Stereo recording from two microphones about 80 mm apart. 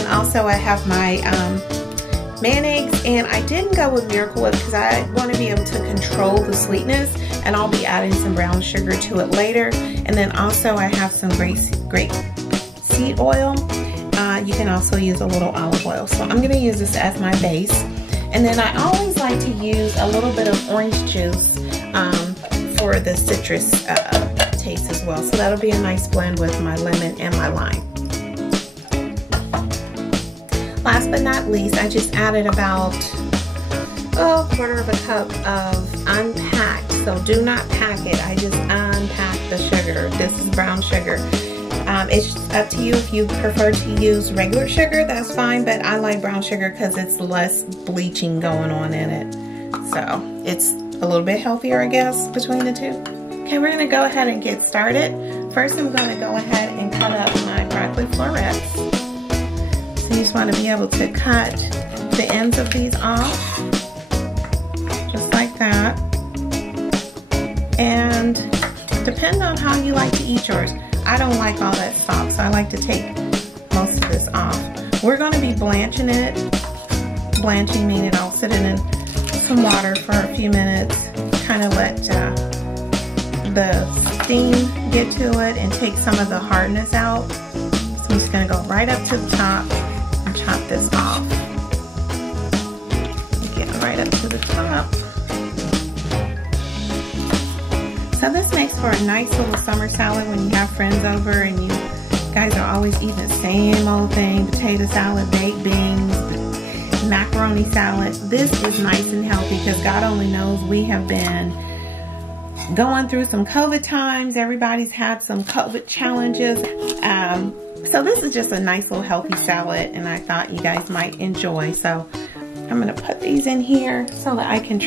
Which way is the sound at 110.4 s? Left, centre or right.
Right.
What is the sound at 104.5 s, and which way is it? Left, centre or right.
Music, right.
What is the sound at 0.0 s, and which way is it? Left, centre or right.
Speech, centre.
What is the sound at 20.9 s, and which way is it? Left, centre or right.
Music, right.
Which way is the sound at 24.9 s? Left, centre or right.
Centre.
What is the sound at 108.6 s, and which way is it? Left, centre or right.
Speech, centre.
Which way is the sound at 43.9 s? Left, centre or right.
Centre.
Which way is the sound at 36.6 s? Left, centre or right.
Centre.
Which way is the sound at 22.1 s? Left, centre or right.
Centre.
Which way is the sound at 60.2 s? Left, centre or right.
Centre.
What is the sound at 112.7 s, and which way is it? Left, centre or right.
Speech, right.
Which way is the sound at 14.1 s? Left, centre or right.
Centre.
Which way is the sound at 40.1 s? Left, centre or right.
Centre.